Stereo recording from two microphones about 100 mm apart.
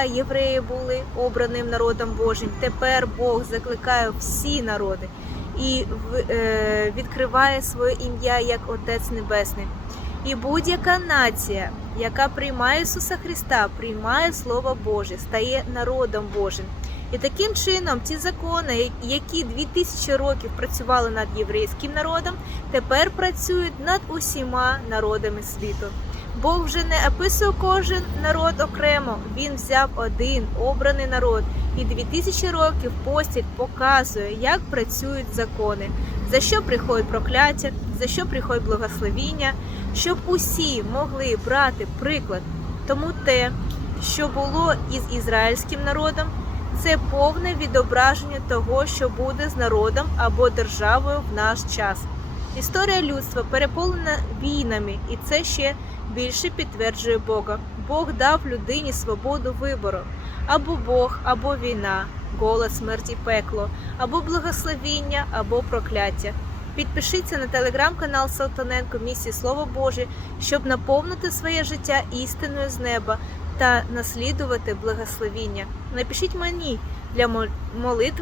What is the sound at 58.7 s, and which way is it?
Speech, 20° right (ahead or behind).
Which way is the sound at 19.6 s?
25° right (ahead or behind).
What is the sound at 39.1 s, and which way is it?
A woman's voice, 20° right (ahead or behind).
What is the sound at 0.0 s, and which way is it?
Speech, 25° right (ahead or behind).